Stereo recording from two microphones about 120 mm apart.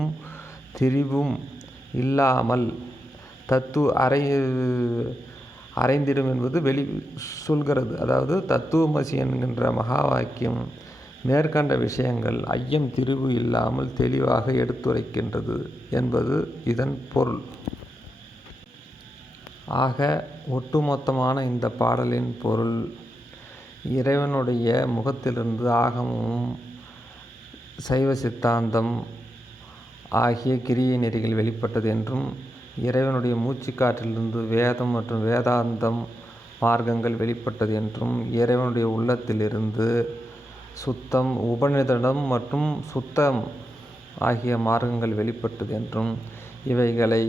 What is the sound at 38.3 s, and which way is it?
A man's voice, 30° left (ahead or behind).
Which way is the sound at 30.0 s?
25° left (ahead or behind).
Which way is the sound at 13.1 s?
35° left (ahead or behind).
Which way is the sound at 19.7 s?
40° left (ahead or behind).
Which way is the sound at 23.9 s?
25° left (ahead or behind).